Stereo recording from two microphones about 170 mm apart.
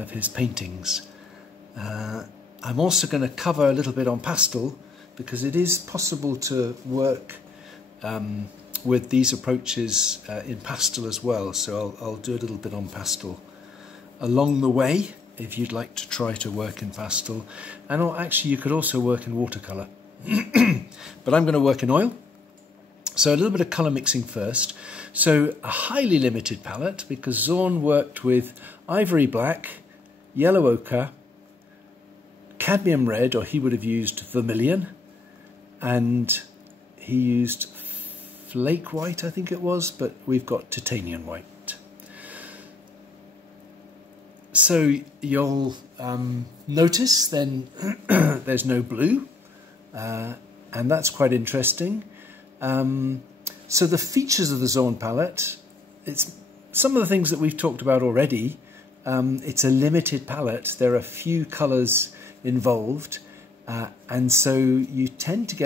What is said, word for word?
of his paintings. Uh, I'm also going to cover a little bit on pastel, because it is possible to work um, with these approaches uh, in pastel as well, so I'll, I'll do a little bit on pastel along the way if you'd like to try to work in pastel. And actually you could also work in watercolour, but I'm going to work in oil. So a little bit of colour mixing first. So a highly limited palette, because Zorn worked with ivory black, yellow ochre, cadmium red, or he would have used vermilion, and he used flake white, I think it was, but we've got titanium white. So you'll um, notice then there's no blue, uh, and that's quite interesting. Um, so the features of the Zorn palette, it's some of the things that we've talked about already. Um, it's a limited palette. There are few colours involved, uh, and so you tend to get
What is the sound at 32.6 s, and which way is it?
Speech, 15° right (ahead or behind).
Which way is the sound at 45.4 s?
25° right (ahead or behind).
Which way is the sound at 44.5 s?
5° right (ahead or behind).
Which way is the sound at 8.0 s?
Centre (ahead or behind).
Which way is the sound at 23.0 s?
5° right (ahead or behind).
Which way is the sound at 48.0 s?
10° right (ahead or behind).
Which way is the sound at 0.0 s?
10° right (ahead or behind).